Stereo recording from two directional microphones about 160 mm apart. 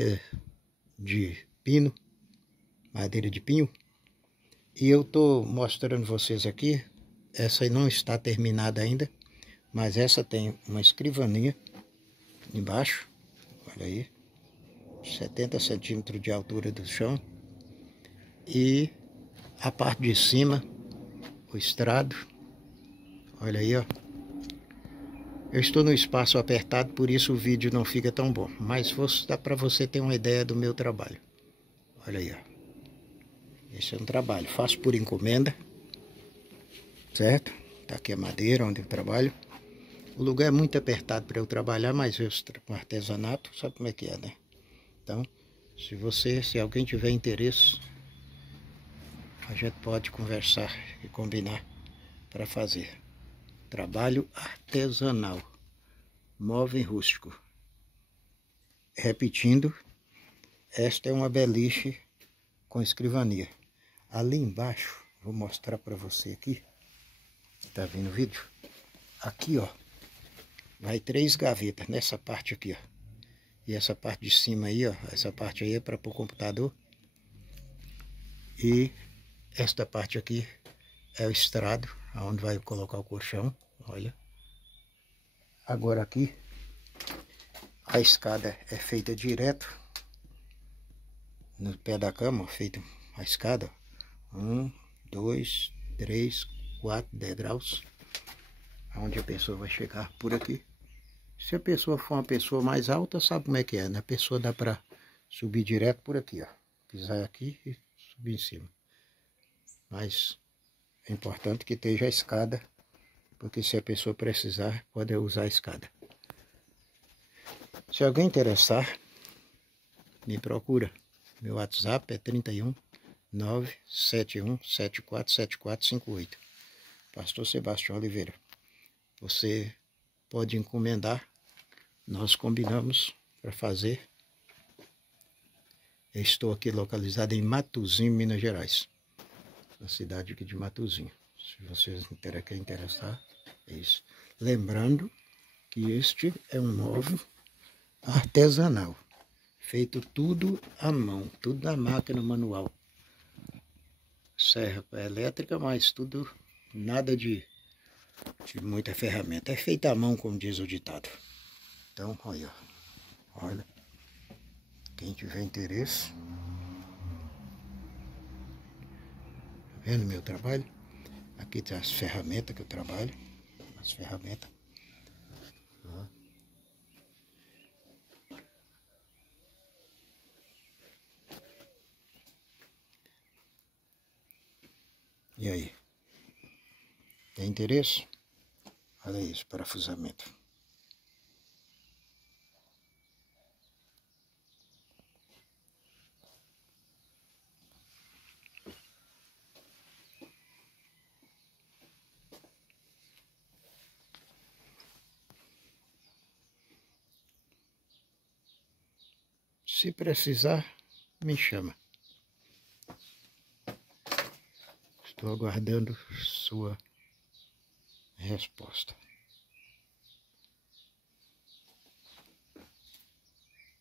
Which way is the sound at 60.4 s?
15° right (ahead or behind).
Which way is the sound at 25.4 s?
5° right (ahead or behind).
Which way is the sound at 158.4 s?
Centre (ahead or behind).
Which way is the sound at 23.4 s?
5° left (ahead or behind).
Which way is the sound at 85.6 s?
25° left (ahead or behind).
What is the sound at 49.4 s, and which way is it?
Speech, 15° left (ahead or behind).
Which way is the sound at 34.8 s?
5° left (ahead or behind).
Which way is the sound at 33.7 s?
5° right (ahead or behind).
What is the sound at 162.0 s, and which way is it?
Speech, centre (ahead or behind).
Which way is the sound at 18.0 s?
5° right (ahead or behind).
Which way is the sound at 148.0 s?
20° right (ahead or behind).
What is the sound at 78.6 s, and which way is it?
Speech, 10° right (ahead or behind).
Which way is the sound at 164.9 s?
Centre (ahead or behind).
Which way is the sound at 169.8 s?
Centre (ahead or behind).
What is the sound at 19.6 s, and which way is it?
A man's voice, 5° left (ahead or behind).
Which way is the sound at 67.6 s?
10° right (ahead or behind).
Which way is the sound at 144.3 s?
20° right (ahead or behind).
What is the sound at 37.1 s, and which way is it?
Speech, 15° left (ahead or behind).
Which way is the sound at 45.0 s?
5° right (ahead or behind).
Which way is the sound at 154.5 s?
5° left (ahead or behind).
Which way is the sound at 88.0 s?
10° right (ahead or behind).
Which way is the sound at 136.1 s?
Centre (ahead or behind).